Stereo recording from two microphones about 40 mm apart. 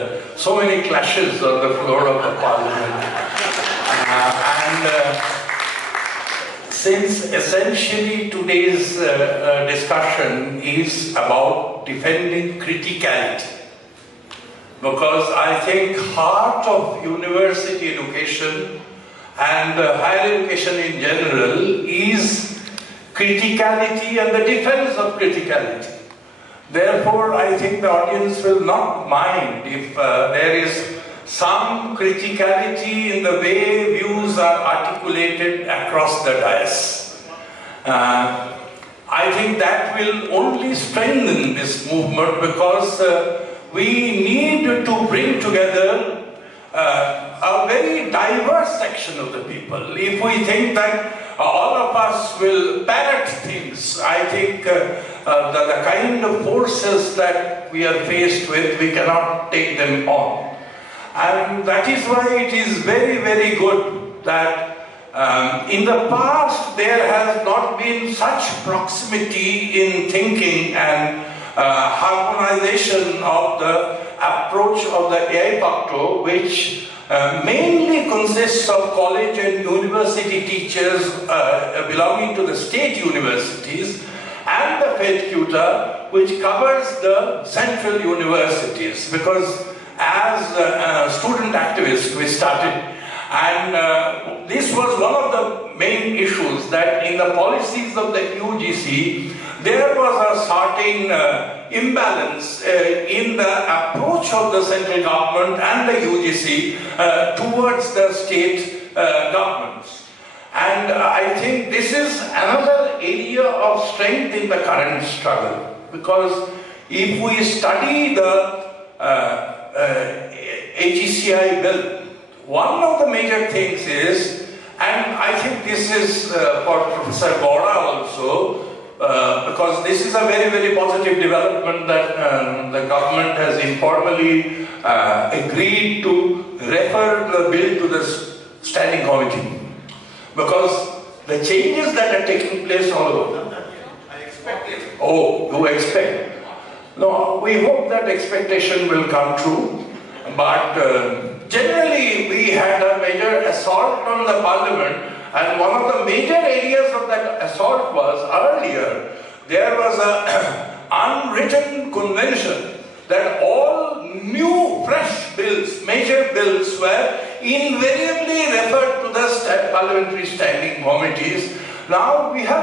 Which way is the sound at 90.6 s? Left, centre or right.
Centre.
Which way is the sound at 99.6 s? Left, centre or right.
Left.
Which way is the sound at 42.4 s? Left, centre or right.
Left.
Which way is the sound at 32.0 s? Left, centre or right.
Left.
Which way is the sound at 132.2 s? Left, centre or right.
Left.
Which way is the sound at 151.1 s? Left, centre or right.
Centre.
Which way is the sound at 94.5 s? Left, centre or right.
Left.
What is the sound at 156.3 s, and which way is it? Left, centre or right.
A man's voice, left.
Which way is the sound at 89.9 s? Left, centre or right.
Left.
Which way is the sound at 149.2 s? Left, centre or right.
Left.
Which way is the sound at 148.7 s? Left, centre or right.
Centre.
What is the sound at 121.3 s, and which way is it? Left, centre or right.
A man's voice, left.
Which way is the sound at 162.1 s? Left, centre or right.
Left.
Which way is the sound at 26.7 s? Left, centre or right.
Left.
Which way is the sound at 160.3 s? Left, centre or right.
Left.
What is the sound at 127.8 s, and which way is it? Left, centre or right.
A man's voice, left.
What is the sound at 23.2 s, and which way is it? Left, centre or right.
A woman's voice, left.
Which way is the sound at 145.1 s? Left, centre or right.
Left.